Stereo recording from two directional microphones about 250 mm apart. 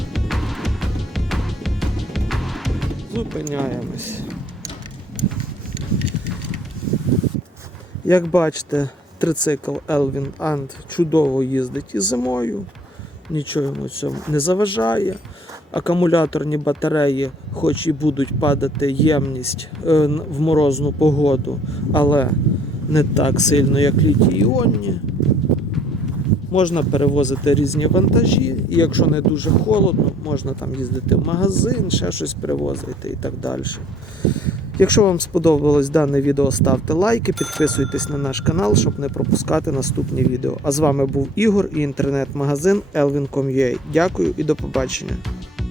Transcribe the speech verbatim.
Зупиняємось. Як бачите, трицикл Elvin Ant чудово їздить і зимою, нічого йому цьому не заважає. Акумуляторні батареї, хоч і будуть падати ємність е, в морозну погоду, але не так сильно, як літій-іонні. Можна перевозити різні вантажі, і якщо не дуже холодно, можна там їздити в магазин, ще щось привозити і так далі. Якщо вам сподобалось дане відео, ставте лайки, підписуйтесь на наш канал, щоб не пропускати наступні відео. А з вами був Ігор і інтернет-магазин елвін крапка ком крапка ю а. Дякую і до побачення.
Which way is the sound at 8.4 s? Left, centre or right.
Centre.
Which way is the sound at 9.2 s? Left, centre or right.
Centre.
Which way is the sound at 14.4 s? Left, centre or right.
Centre.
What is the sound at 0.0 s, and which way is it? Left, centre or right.
Music, centre.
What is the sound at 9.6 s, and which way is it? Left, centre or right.
Speech, centre.